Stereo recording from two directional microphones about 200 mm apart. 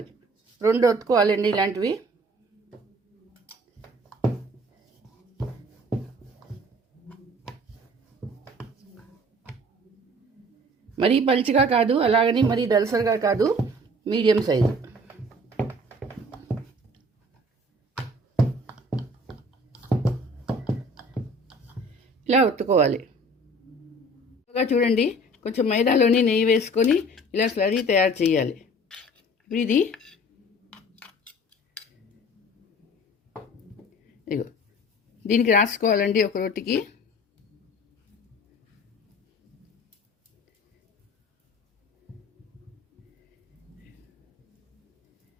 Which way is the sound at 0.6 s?
15° right (ahead or behind).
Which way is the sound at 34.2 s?
45° left (ahead or behind).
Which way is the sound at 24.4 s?
35° left (ahead or behind).